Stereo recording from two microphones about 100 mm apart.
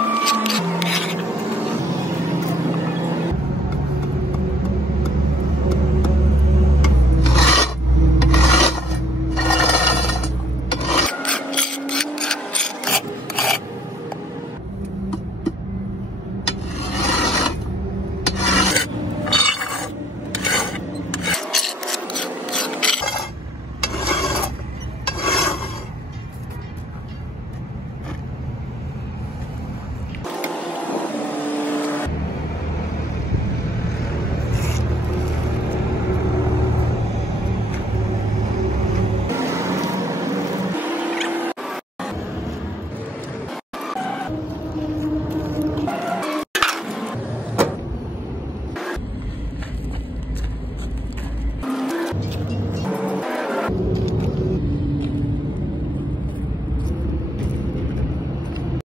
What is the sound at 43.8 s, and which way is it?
Music, centre (ahead or behind).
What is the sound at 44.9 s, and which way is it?
Vehicle, 25° right (ahead or behind).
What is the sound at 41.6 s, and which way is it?
Music, 5° right (ahead or behind).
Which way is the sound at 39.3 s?
30° right (ahead or behind).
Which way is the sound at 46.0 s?
Centre (ahead or behind).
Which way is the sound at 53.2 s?
5° right (ahead or behind).